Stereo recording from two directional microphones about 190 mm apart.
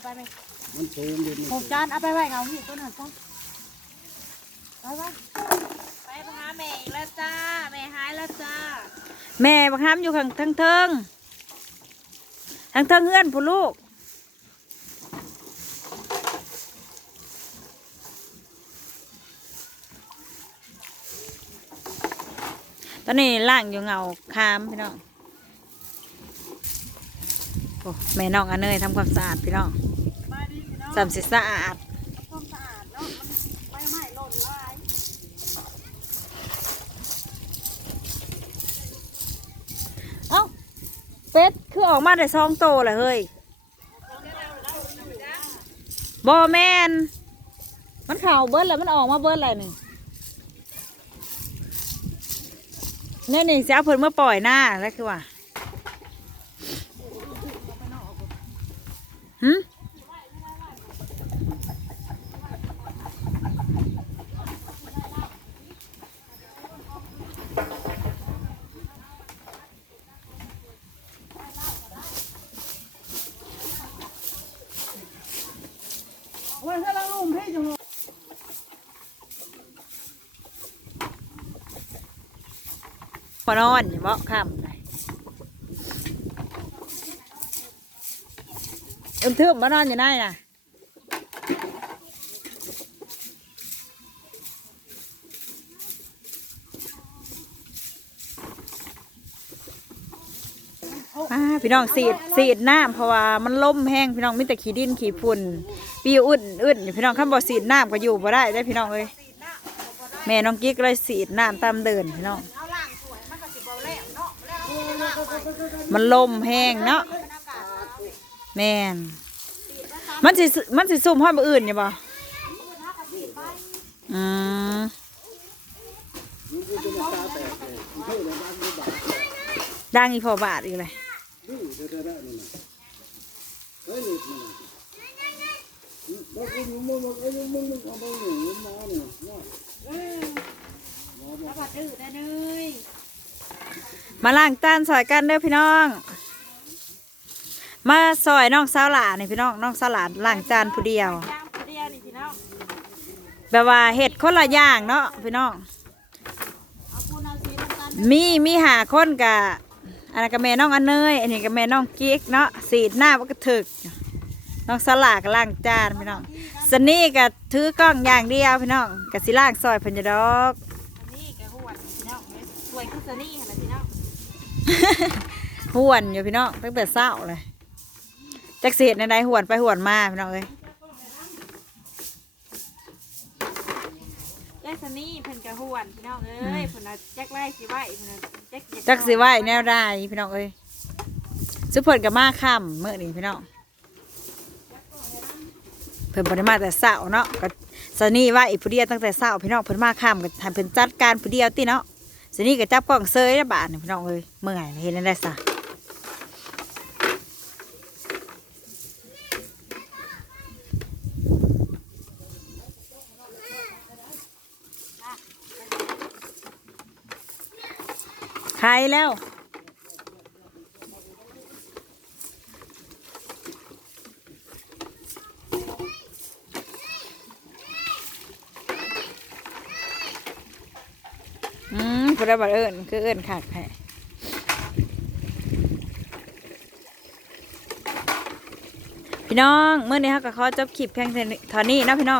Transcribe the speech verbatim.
ไปไหมมันสูงดิหกจานเอาไปไว้เอาหิ้วต้นหันต้นไปไปไปหาแม่อีกแล้วจ้าแม่หายแล้วจ้าแม่บังคับอยู่ข้างทั้งเทิงทั้งเทิงเฮือนผู้ลูกตอนนี้ล่างอยู่เงาคามพี่น้องโอ้แม่น้องอันเนยทำความสะอาดพี่น้องสามสิสะอาดความสะอาดเนาะมันไม่ไหม้หล่นลายเอ้าเป็ดคือออกมาได้ซองโตเลยเฮ้ยบอแมนมันเข่าเบิ้ลแล้วมันออกมาเบิ้ลอะไรนี่เนี่ยนี่เสียเพิ่นเมื่อปล่อยหน้าแล้วคือว่าหืมวันถ้าเราลุ่มพี่จังพอนอนอย่าบอกคำเลยเอ็มทึบมานอนอยู่ไหนน่ะพี่น้องสีดสีดน้ำเพราะว่ามันล่มแห้งพี่น้องมีแต่ขี้ดินขี้ฝุ่นปีอุ่นอุ่นพี่น้องข้ามบ่อสีดน้ำก็อยู่บ่ได้ได้พี่น้องเลยแม่น้องกิ๊กเลยสีดน้ำตามเดินพี่น้องมันลมแห้งเนาะแม่นมันสิมันสิซุ่มห้อยมืออื่นอยู่บ่อืมดังอีพอบาทอีกเลยมาล้างจานซอยกันเด้อพี่น้องมาซอยน้องสาวหลานี่พี่น้องน้องสาวหลาล้างจานผู้เดียวแบบว่าเห็ดคนละอย่างเนาะพี่น้องมีมีหาคนกับอันนั้นกับแม่น้องอันเนยอันนี้กับแม่น้องกิ๊กเนาะสีหน้ามันก็ถึกน้องสาวหลาก็ล้างจานพี่น้องสนี่กับถือกล้องอย่างเดียวพี่น้องกับสิล้างซอยเพิ่นจะดอกนี่กับหวนพี่น้องสวยคือสนี่อะไรพี่น้องหวนอยู่พี่น้องตั้งแต่เศร้าเลยจักเศษในใดหวนไปหวนมาพี่น้องเอ้ยแจ็คสนี่เพิ่นกระหวนพี่น้องเอ้ยเพิ่นแจ็คไล่สิไหวเพิ่นแจ็คแจ็คสิไหวแนวได้พี่น้องเอ้ยซุปเพิ่นกับมาค่ำเมื่อนี้พี่น้องเพิ่นปริมาแต่เศร้าเนาะก็สนี่ไหวผู้เดียวตั้งแต่เศร้าพี่น้องเพิ่นมาค่ำก็ทำเพิ่นจัดการผู้เดียวตีเนาะสนี่ก็จับกล่องเซยแล้วบาทพี่น้องเอ้ยเมื่อไงเห็นได้ซะใครแล้วอืมพูดได้บ่เอิญคือเอิญขาดแผลพี่น้องเมื่อนี้เขาก็ขอจบคลิปเพียงเท่านี้นะพี่น้อง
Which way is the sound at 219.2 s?
Centre (ahead or behind).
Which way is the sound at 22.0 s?
5° left (ahead or behind).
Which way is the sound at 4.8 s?
5° left (ahead or behind).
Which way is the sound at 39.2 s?
25° right (ahead or behind).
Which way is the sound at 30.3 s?
5° right (ahead or behind).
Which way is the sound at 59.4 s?
15° left (ahead or behind).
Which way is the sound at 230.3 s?
Centre (ahead or behind).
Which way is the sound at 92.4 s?
65° left (ahead or behind).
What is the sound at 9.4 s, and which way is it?
Speech, 15° left (ahead or behind).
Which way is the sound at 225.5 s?
20° left (ahead or behind).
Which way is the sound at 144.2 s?
Centre (ahead or behind).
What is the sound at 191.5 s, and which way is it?
Speech, centre (ahead or behind).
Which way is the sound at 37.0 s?
25° right (ahead or behind).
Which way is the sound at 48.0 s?
15° right (ahead or behind).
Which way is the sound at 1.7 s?
5° left (ahead or behind).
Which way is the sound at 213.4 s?
45° left (ahead or behind).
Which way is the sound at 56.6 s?
Centre (ahead or behind).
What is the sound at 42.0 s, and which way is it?
A woman's voice, 10° left (ahead or behind).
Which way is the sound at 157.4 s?
10° left (ahead or behind).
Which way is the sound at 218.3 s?
10° left (ahead or behind).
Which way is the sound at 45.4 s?
40° right (ahead or behind).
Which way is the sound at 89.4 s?
15° right (ahead or behind).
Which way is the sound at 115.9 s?
Centre (ahead or behind).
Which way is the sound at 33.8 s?
15° right (ahead or behind).